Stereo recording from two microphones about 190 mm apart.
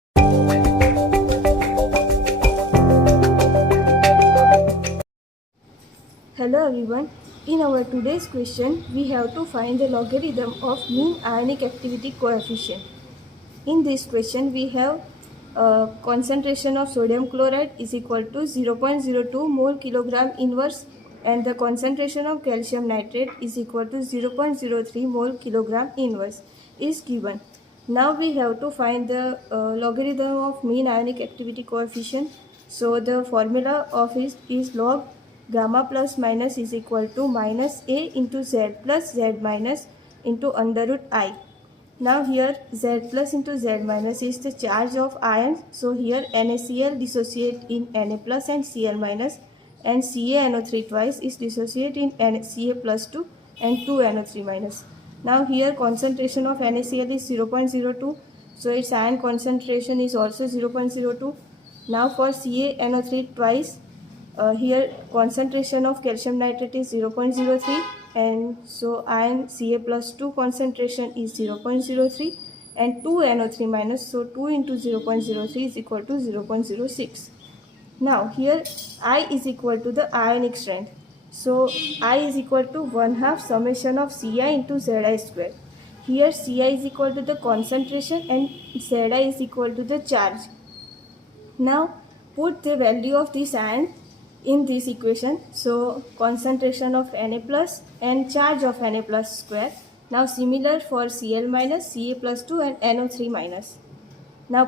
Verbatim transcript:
Hello everyone. In our today's question, we have to find the logarithm of mean ionic activity coefficient. In this question, we have uh, concentration of sodium chloride is equal to zero point zero two mole kilogram inverse, and the concentration of calcium nitrate is equal to zero point zero three mole kilogram inverse is given. Now we have to find the uh, logarithm of mean ionic activity coefficient. So the formula of it is log gamma plus minus is equal to minus a into z plus z minus into under root I. Now here z plus into z minus is the charge of ions. So here NaCl dissociate in Na plus and Cl minus, and Ca N O three twice is dissociate in Ca plus two and two N O three minus. Now here concentration of NaCl is zero point zero two, so its ion concentration is also zero point zero two. Now for Ca N O three twice, uh, here concentration of calcium nitrate is zero point zero three, and so ion Ca plus two concentration is zero point zero three and two N O three minus, so two into zero point zero three is equal to zero point zero six. Now here I is equal to the ionic strength. So I is equal to one half summation of Ci into Zi square. Here Ci is equal to the concentration and Zi is equal to the charge. Now put the value of this ion in this equation. So concentration of Na plus and charge of Na plus square. Now similar for Cl minus, Ca plus two and N O three minus. Now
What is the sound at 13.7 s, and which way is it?
Speech, 25° right (ahead or behind).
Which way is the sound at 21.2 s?
25° right (ahead or behind).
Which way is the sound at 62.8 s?
25° right (ahead or behind).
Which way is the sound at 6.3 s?
25° right (ahead or behind).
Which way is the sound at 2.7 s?
Centre (ahead or behind).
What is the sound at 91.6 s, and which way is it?
Speech, 25° right (ahead or behind).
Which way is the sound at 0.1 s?
Centre (ahead or behind).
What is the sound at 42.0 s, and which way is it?
A woman's voice, 25° right (ahead or behind).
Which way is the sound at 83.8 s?
25° right (ahead or behind).